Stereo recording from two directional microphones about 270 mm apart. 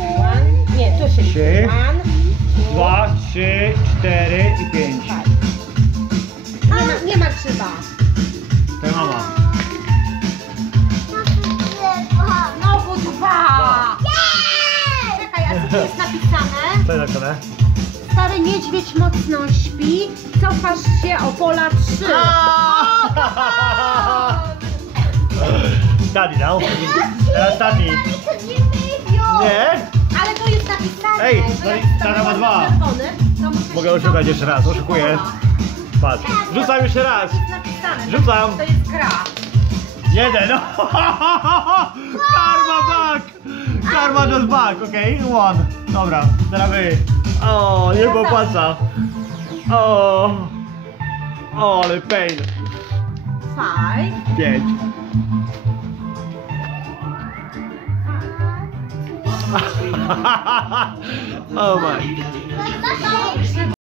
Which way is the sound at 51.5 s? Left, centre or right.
Centre.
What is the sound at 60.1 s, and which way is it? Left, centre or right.
Speech, centre.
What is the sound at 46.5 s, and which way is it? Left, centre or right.
Speech, centre.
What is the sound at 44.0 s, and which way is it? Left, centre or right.
Speech, centre.